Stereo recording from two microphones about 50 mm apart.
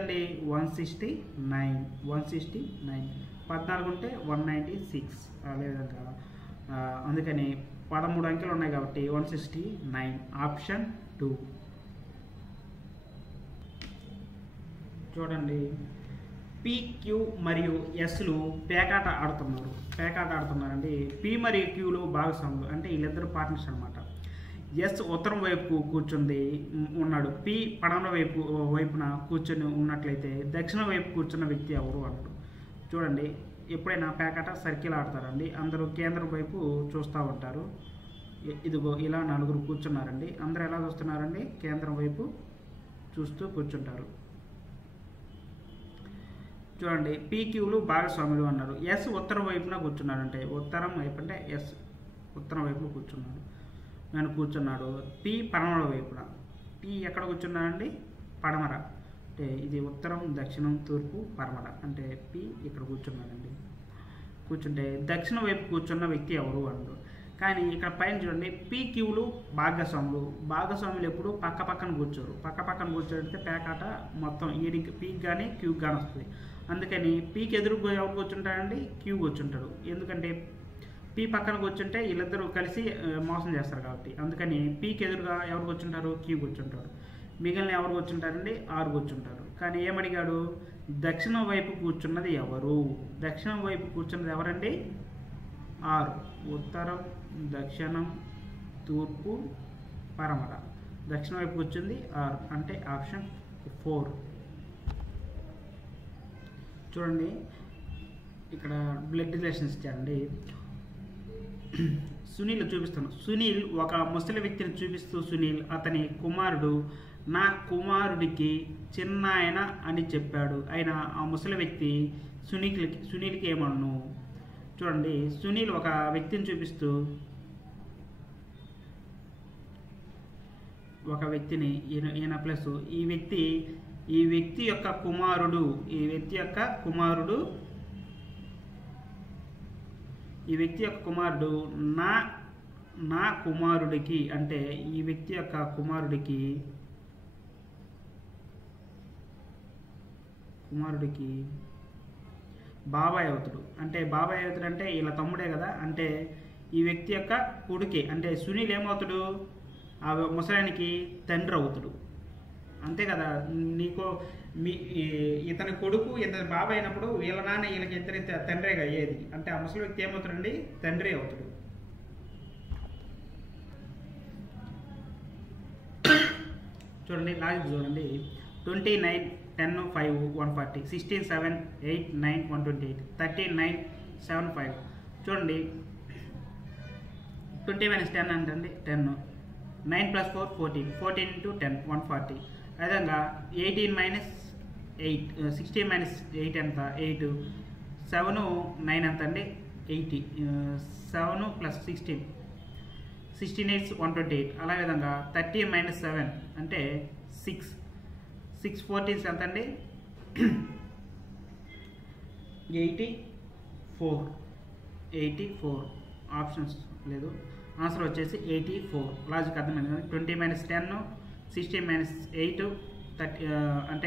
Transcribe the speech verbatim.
one sixty-nine one sixty-nine పద్నాలుగు ఉంటే one ninety-six అదేవిధంగా అందుకని పదమూడు అంకెలు ఉన్నాయి కాబట్టి one sixty-nine ఆప్షన్ టూ. చూడండి పి క్యూ మరియు ఎస్లు పేకాట ఆడుతున్నారు పేకాట ఆడుతున్నారండి. పి మరియు క్యూలు భాగస్వాములు అంటే వీళ్ళిద్దరు పార్ట్నర్స్ అనమాట. ఎస్ ఉత్తరం వైపు కూర్చుంది ఉన్నాడు, పి పడమర వైపు వైపున కూర్చొని ఉన్నట్లయితే దక్షిణ వైపు కూర్చున్న వ్యక్తి ఎవరు అన్నాడు. చూడండి ఎప్పుడైనా పేకాట సర్కిల్ ఆడతారండి, అందరూ కేంద్రం వైపు చూస్తూ ఉంటారు. ఇదిగో ఇలా నలుగురు కూర్చున్నారండి, అందరూ ఎలా చూస్తున్నారండి కేంద్రం వైపు చూస్తూ కూర్చుంటారు. చూడండి పీక్యూలు భాగస్వాములు అన్నారు. ఎస్ ఉత్తరం వైపున కూర్చున్నాడంటే ఉత్తరం వైపు అంటే ఎస్ ఉత్తరం వైపున కూర్చున్నాడు నేను కూర్చున్నాడు. పి పడమర వైపున, పి ఎక్కడ కూర్చున్నాడండి పడమర అంటే ఇది ఉత్తరం దక్షిణం తూర్పు పడమర అంటే పి ఇక్కడ కూర్చున్నాడండి. కూర్చుంటే దక్షిణ వైపు కూర్చున్న వ్యక్తి ఎవరు అన్నాడు. కానీ ఇక్కడ పైన చూడండి పీక్యూలు భాగస్వాములు భాగస్వాములు ఎప్పుడు పక్క పక్కన కూర్చోరు, పక్క పక్కన కూర్చోడితే పేకాట మొత్తం ఈడికి పీక్ కానీ క్యూకి కానీ వస్తుంది. అందుకని పీకి ఎదురు ఎవరు కూర్చుంటాడండి క్యూ కూర్చుంటాడు. ఎందుకంటే పీ పక్కన కూర్చుంటే వీళ్ళిద్దరూ కలిసి మోసం చేస్తారు కాబట్టి అందుకని పీకి ఎదురుగా ఎవరు కూర్చుంటారు క్యూ కూర్చుంటారు. మిగిలిన ఎవరు కూర్చుంటారండి ఆరు కూర్చుంటారు. కానీ ఏమడిగాడు దక్షిణం వైపు కూర్చున్నది ఎవరు, దక్షిణం వైపు కూర్చున్నది ఎవరండి ఆరు. ఉత్తరం దక్షిణం తూర్పు పడమర దక్షిణ వైపు కూర్చుంది ఆరు అంటే ఆప్షన్ ఫోర్. చూడండి ఇక్కడ బ్లడ్ రిలేషన్స్ ఇచ్చారండి. సునీల్ చూపిస్తాను. సునీల్ ఒక ముసలి వ్యక్తిని చూపిస్తూ సునీల్ అతని కుమారుడు నా కుమారుడికి చిన్నాయన అని చెప్పాడు. అయినా ఆ ముసలి వ్యక్తి సునీల్కి సునీల్కి ఏమన్ను. చూడండి సునీల్ ఒక వ్యక్తిని చూపిస్తూ ఒక వ్యక్తిని ఈయన ఈయన ప్లస్ ఈ వ్యక్తి ఈ వ్యక్తి యొక్క కుమారుడు ఈ వ్యక్తి యొక్క కుమారుడు ఈ వ్యక్తి యొక్క కుమారుడు నా నా కుమారుడికి అంటే ఈ వ్యక్తి యొక్క కుమారుడికి కుమారుడికి బాబాయ్ అవుతాడు. అంటే బాబాయ్ అవుతాడు అంటే ఇలా తమ్ముడే కదా, అంటే ఈ వ్యక్తి యొక్క కొడుకే అంటే సునీల్ ఏమవుతాడు ఆ ముసలానికి తండ్రి అవుతాడు అంతే కదా. నీకో మీ ఇతని కొడుకు ఇతని బాబాయ్ అయినప్పుడు వీళ్ళ నాన్న వీళ్ళకి ఇద్దరి తండ్రిగా అయ్యేది అంటే ఆ ముసలి వ్యక్తి ఏమవుతాడండి తండ్రి అవుతాడు. చూడండి లాజిక్ చూడండి twenty nine ten five one forty sixteen seven eight nine one twenty eight thirteen nine seven five. చూడండి ట్వంటీ మైనస్ టెన్ అంటే ten, nine plus four fourteen, fourteen into ten one forty. అదేవిధంగా eighteen minus eight sixteen minus eight ఎంత eight, seven nine ఎంత అండి eighty, seven plus sixteen sixteen eights one twenty eight. అలాగే విధంగా thirteen minus seven అంటే six, six ఫోర్టీన్స్ ఎంత అండి eighty four eighty four options లేదు ఆన్సర్ వచ్చేసి ఎయిటీ ఫోర్. లాజిక్ అర్థమైంది కదా. Twenty minus ten sixteen minus eight thirty అంటే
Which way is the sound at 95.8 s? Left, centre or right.
Centre.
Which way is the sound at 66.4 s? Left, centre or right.
Right.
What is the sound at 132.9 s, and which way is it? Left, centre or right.
Speech, left.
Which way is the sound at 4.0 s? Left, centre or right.
Centre.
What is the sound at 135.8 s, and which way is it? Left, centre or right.
A man's voice, centre.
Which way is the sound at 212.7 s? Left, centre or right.
Centre.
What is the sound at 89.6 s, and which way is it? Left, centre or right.
A man's voice, centre.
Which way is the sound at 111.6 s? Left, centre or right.
Centre.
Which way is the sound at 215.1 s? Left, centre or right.
Centre.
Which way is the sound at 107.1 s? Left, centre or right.
Centre.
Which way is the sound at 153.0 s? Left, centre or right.
Centre.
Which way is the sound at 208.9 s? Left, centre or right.
Centre.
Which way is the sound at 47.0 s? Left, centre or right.
Centre.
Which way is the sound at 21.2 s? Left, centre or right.
Centre.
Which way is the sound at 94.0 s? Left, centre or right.
Centre.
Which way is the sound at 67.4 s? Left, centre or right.
Centre.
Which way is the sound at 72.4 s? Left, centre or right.
Centre.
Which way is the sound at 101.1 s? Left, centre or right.
Centre.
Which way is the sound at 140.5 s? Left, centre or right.
Centre.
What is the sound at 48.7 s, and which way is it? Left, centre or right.
A man's voice, centre.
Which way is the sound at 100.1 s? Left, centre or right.
Centre.